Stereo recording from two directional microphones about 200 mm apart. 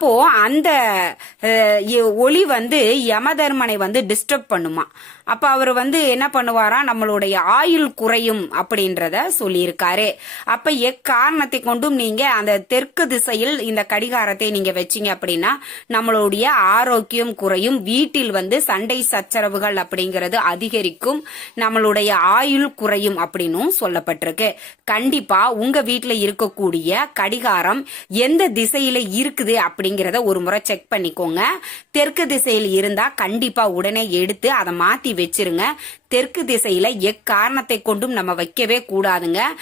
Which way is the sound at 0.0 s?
10° left (ahead or behind).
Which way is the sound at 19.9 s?
10° left (ahead or behind).